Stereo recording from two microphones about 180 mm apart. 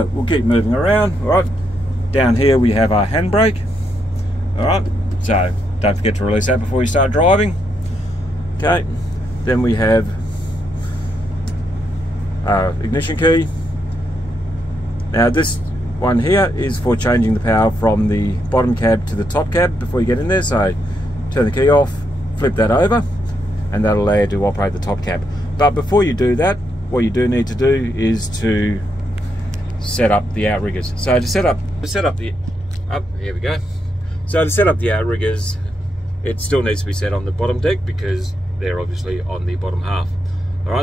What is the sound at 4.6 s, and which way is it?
Speech, 35° left (ahead or behind).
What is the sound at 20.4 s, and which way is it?
Speech, 20° left (ahead or behind).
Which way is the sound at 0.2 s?
30° left (ahead or behind).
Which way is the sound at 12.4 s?
20° left (ahead or behind).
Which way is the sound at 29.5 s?
5° left (ahead or behind).